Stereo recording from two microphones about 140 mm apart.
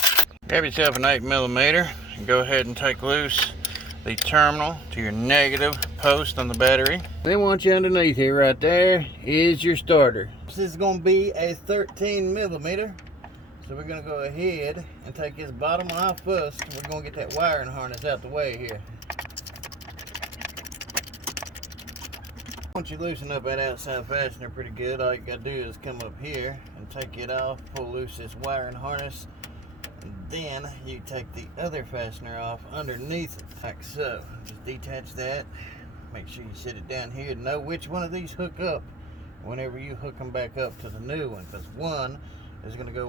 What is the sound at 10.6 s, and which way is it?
Speech, 55° right (ahead or behind).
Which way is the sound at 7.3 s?
30° left (ahead or behind).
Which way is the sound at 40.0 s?
70° right (ahead or behind).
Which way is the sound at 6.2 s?
10° left (ahead or behind).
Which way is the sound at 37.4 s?
55° right (ahead or behind).